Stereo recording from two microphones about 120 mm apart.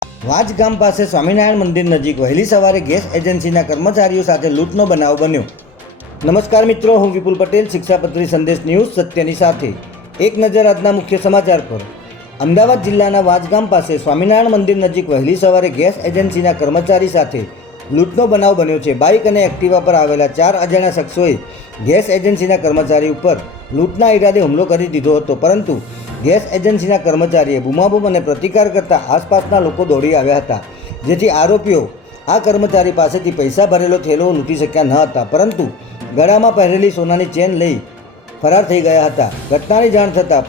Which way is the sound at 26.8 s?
70° left (ahead or behind).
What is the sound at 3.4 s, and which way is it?
Speech, 90° left.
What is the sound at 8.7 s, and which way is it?
A man's voice, 50° left (ahead or behind).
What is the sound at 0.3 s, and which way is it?
Speech, 75° left (ahead or behind).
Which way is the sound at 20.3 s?
65° left (ahead or behind).